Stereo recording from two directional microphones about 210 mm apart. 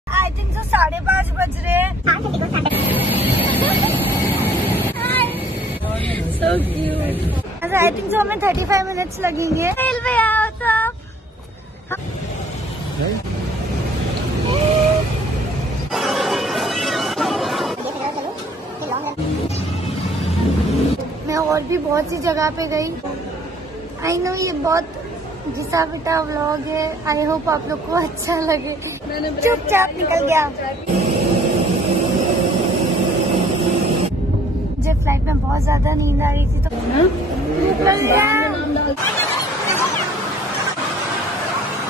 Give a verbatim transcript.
I think तो साढ़े पाँच बज रहे हैं। So cute. आई थिंक तो हमें थर्टी फाइव मिनट्स लगेंगे। रेलवे आओ तब। मैं और भी बहुत सी जगह पे गई। आई नो ये बहुत घिसा पिटा व्लॉग है। आई होप आप लोग को अच्छा लगे। चुपचाप निकल गया। जब फ्लाइट में बहुत ज्यादा नींद आ रही थी तो निकल गया।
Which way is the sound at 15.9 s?
Centre (ahead or behind).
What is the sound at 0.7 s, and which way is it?
Speech, 10° right (ahead or behind).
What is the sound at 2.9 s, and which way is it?
Printer, 10° right (ahead or behind).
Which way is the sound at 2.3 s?
25° right (ahead or behind).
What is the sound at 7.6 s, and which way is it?
Speech, 10° right (ahead or behind).